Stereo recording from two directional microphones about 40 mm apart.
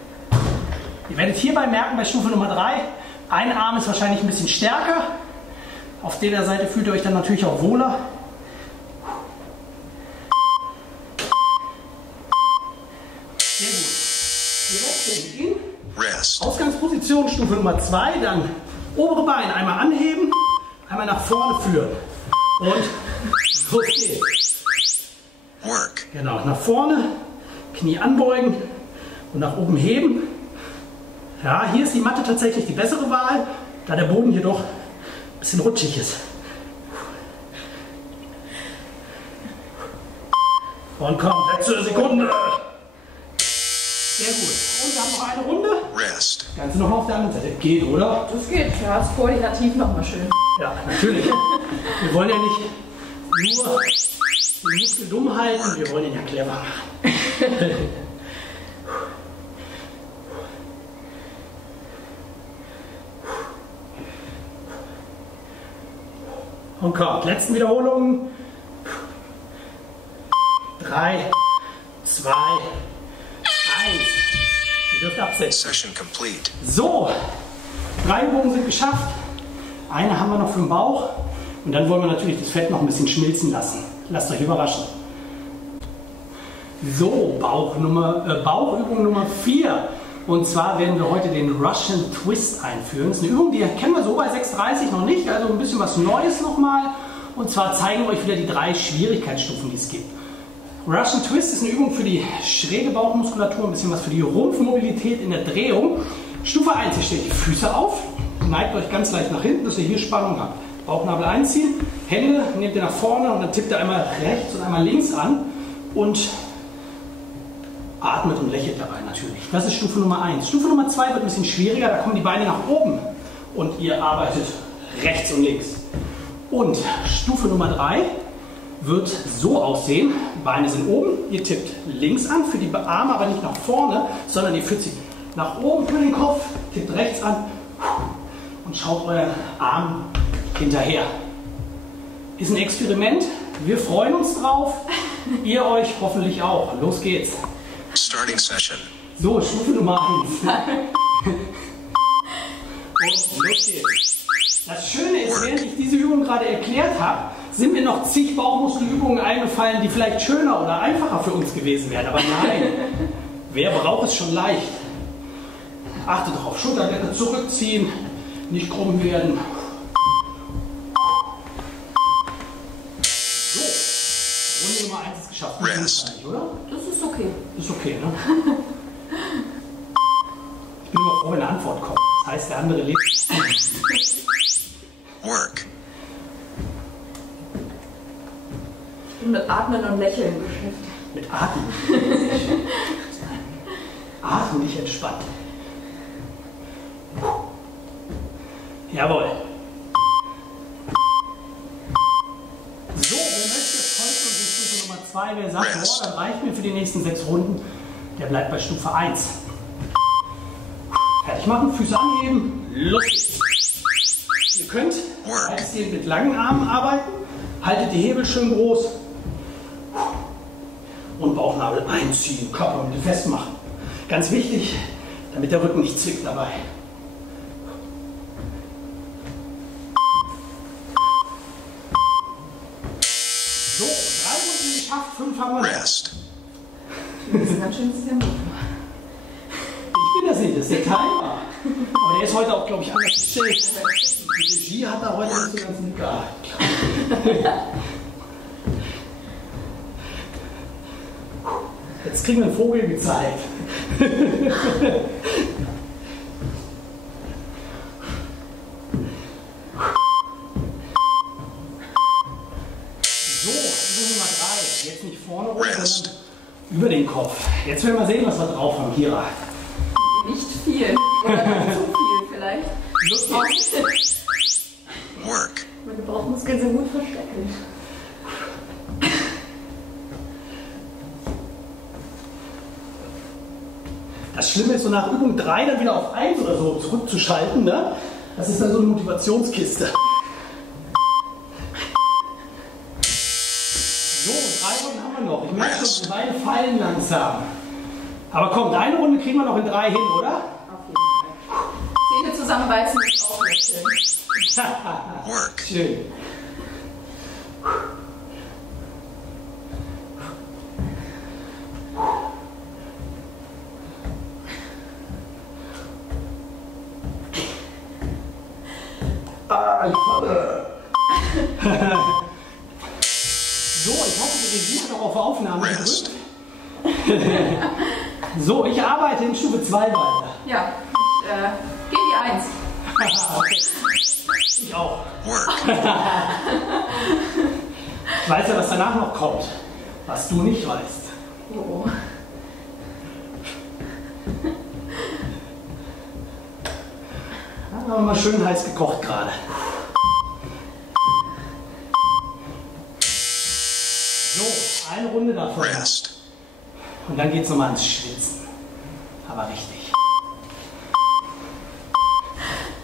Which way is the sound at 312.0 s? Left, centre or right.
Right.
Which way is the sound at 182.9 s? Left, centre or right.
Centre.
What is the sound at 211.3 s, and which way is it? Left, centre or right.
Speech, right.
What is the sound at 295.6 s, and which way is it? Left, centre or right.
A man's voice, centre.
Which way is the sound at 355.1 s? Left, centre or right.
Right.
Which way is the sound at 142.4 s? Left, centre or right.
Right.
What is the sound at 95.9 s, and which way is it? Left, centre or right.
A man's voice, centre.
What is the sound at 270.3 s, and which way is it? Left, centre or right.
Beep, right.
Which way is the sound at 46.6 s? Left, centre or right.
Right.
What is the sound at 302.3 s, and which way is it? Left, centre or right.
Speech, right.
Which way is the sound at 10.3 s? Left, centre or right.
Centre.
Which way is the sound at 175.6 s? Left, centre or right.
Centre.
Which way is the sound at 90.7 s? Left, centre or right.
Right.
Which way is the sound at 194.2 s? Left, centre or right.
Right.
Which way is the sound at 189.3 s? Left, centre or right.
Right.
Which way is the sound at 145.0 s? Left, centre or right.
Right.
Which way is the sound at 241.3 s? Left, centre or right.
Right.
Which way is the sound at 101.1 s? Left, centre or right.
Right.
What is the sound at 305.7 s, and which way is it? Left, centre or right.
A man's voice, right.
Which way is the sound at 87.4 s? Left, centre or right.
Right.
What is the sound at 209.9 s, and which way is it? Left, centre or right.
Beep, centre.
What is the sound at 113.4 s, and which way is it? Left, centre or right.
Speech, right.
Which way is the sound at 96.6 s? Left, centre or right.
Right.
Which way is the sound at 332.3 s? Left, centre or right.
Right.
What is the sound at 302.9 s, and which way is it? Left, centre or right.
Chirp tone, centre.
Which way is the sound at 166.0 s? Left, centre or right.
Right.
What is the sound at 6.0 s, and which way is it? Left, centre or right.
A man's voice, right.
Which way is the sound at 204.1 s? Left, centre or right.
Centre.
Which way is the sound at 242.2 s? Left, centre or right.
Right.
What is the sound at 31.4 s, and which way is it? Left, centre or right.
Speech, right.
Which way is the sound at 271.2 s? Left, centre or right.
Right.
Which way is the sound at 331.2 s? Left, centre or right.
Right.